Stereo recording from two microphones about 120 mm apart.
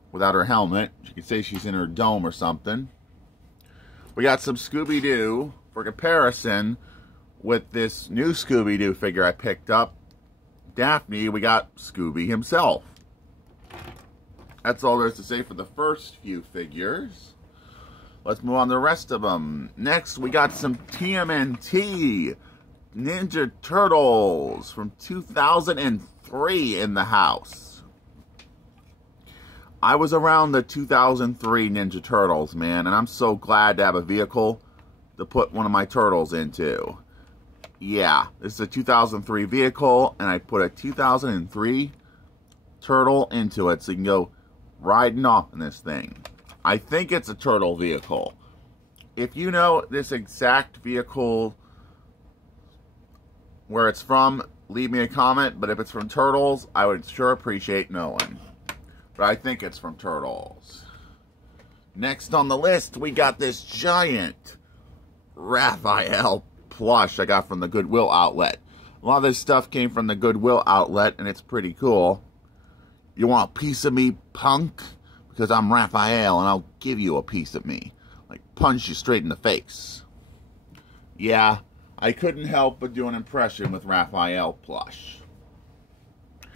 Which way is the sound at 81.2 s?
60° left (ahead or behind).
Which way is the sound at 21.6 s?
25° left (ahead or behind).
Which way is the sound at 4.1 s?
5° left (ahead or behind).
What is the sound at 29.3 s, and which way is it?
Speech, 30° left (ahead or behind).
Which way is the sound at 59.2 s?
30° left (ahead or behind).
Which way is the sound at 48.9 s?
30° left (ahead or behind).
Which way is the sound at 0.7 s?
70° left (ahead or behind).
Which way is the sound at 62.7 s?
20° left (ahead or behind).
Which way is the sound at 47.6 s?
65° left (ahead or behind).